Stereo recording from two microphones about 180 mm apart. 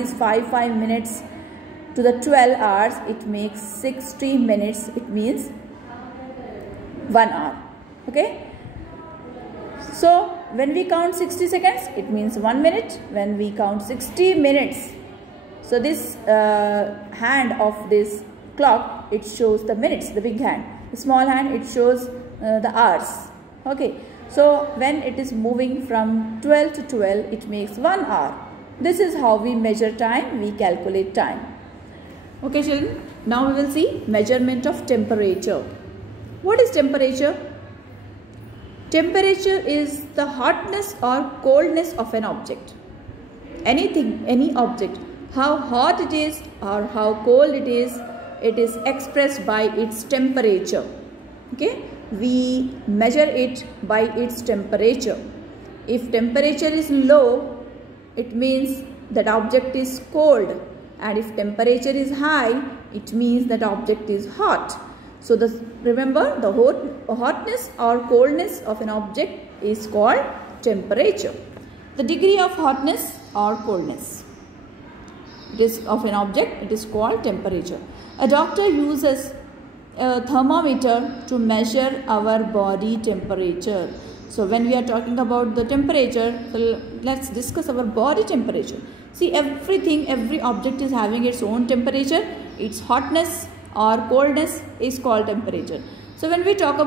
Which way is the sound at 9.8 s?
15° right (ahead or behind).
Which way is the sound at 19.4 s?
15° right (ahead or behind).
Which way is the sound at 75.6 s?
25° right (ahead or behind).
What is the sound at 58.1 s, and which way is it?
A woman's voice, 20° right (ahead or behind).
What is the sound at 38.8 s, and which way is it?
A woman's voice, 20° right (ahead or behind).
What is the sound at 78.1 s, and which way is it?
A woman's voice, 25° right (ahead or behind).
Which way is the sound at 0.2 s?
15° right (ahead or behind).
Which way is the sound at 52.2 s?
20° right (ahead or behind).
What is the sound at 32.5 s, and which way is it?
A woman's voice, 30° right (ahead or behind).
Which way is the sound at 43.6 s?
20° right (ahead or behind).